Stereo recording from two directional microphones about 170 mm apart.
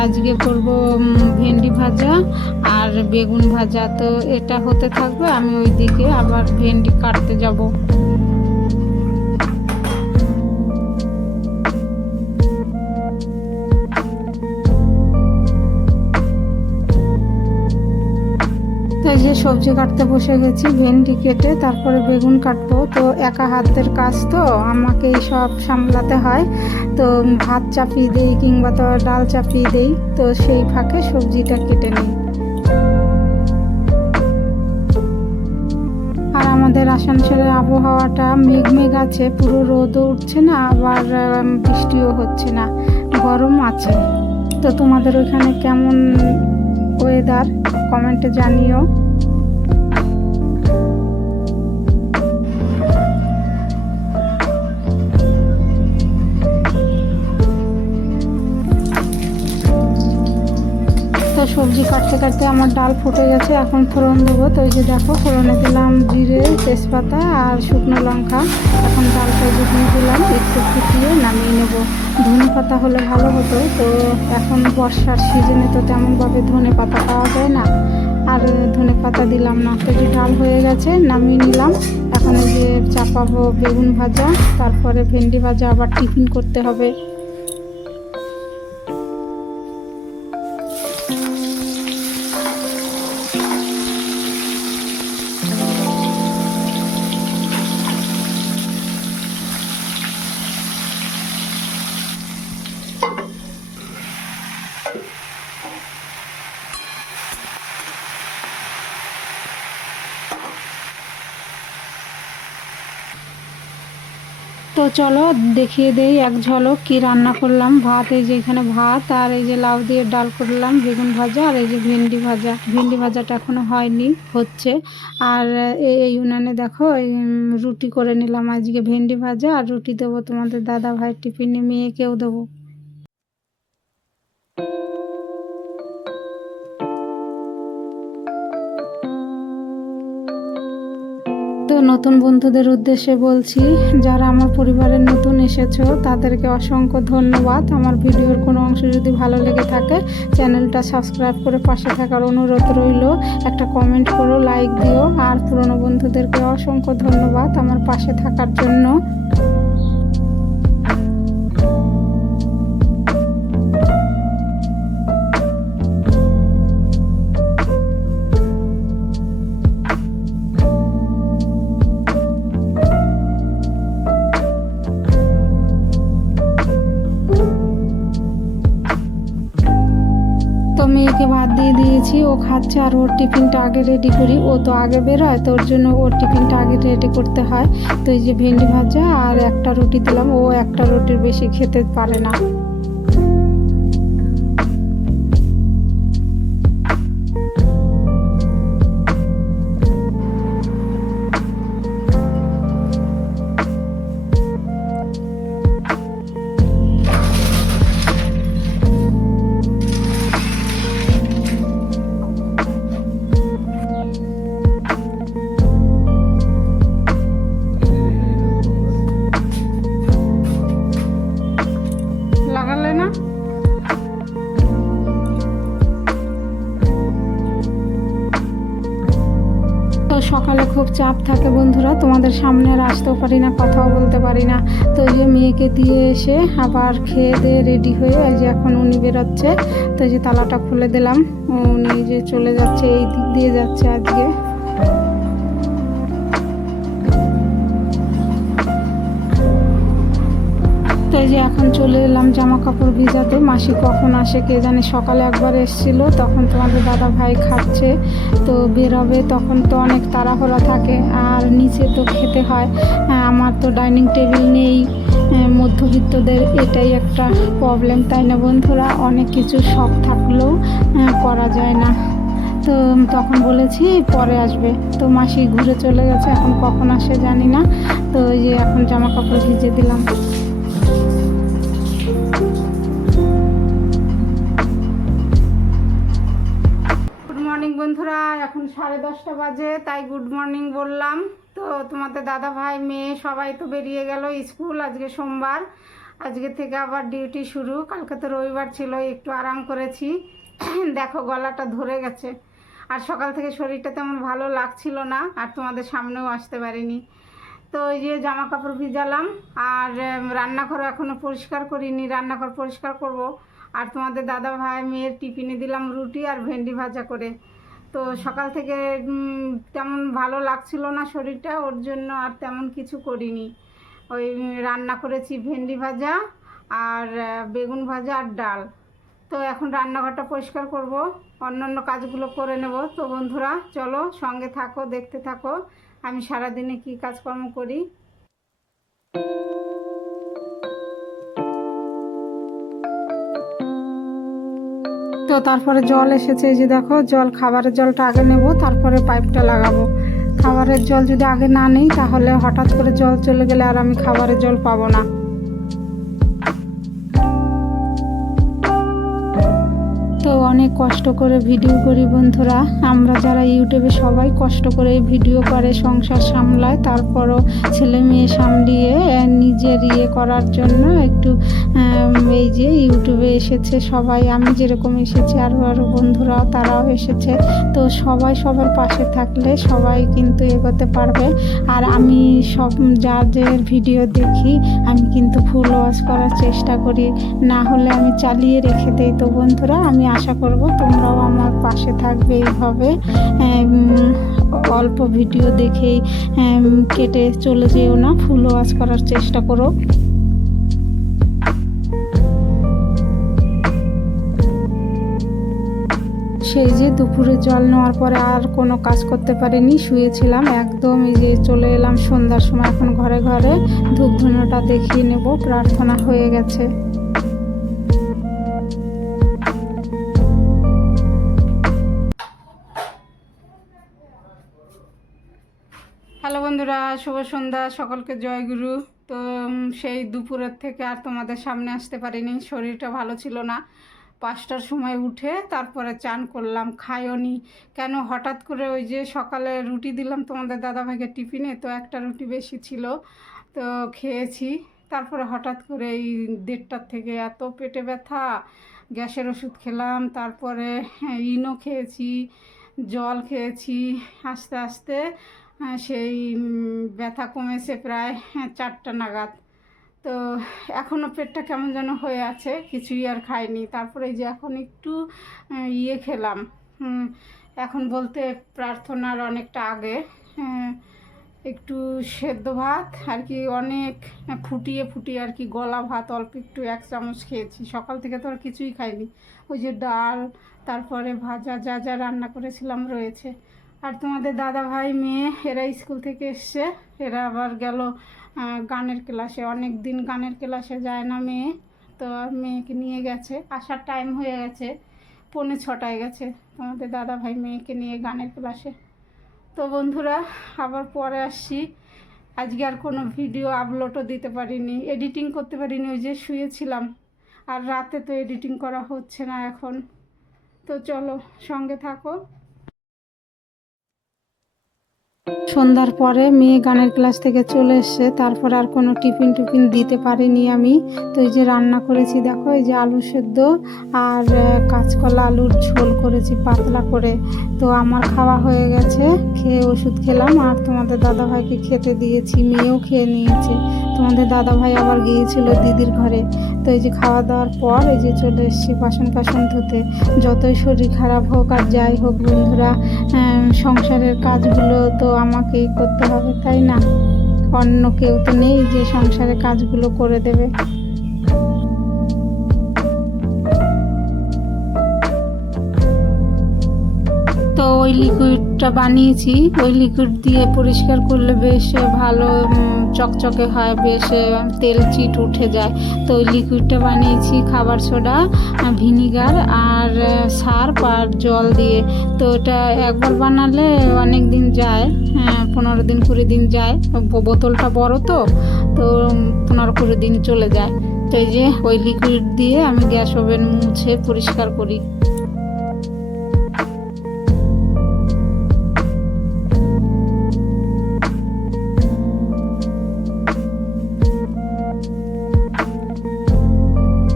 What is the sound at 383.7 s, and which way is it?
Speech, 35° left (ahead or behind).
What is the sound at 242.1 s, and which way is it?
Speech, 25° left (ahead or behind).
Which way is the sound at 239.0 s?
25° left (ahead or behind).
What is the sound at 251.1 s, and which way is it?
Speech, 35° left (ahead or behind).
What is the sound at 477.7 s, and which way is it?
A woman's voice, 10° left (ahead or behind).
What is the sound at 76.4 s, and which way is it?
Speech, 30° left (ahead or behind).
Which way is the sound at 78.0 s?
20° left (ahead or behind).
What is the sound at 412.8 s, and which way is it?
Speech, 25° left (ahead or behind).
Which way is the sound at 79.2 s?
25° left (ahead or behind).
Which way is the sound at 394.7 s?
35° left (ahead or behind).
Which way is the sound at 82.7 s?
20° left (ahead or behind).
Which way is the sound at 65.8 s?
20° left (ahead or behind).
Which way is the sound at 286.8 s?
Centre (ahead or behind).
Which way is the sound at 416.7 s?
Centre (ahead or behind).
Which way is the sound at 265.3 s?
25° left (ahead or behind).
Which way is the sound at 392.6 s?
35° left (ahead or behind).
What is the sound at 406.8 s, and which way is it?
Speech, 25° left (ahead or behind).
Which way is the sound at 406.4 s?
30° left (ahead or behind).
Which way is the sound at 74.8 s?
20° left (ahead or behind).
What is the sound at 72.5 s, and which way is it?
Speech, 20° left (ahead or behind).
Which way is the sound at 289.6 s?
5° left (ahead or behind).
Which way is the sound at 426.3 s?
Centre (ahead or behind).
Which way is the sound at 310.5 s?
5° right (ahead or behind).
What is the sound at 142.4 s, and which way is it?
Speech, 25° left (ahead or behind).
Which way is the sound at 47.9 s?
15° left (ahead or behind).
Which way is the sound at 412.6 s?
Centre (ahead or behind).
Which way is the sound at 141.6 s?
30° left (ahead or behind).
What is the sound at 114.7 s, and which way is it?
Speech, 40° left (ahead or behind).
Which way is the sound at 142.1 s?
15° left (ahead or behind).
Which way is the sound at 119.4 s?
30° left (ahead or behind).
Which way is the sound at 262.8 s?
20° left (ahead or behind).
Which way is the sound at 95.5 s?
Centre (ahead or behind).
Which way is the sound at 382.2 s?
30° left (ahead or behind).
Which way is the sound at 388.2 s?
35° left (ahead or behind).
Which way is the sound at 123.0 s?
30° left (ahead or behind).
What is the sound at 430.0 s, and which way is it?
A woman's voice, centre (ahead or behind).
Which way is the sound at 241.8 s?
Centre (ahead or behind).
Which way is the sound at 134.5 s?
Centre (ahead or behind).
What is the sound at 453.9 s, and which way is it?
A woman's voice, 5° left (ahead or behind).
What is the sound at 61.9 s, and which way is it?
Speech, 25° left (ahead or behind).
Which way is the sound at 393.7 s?
20° left (ahead or behind).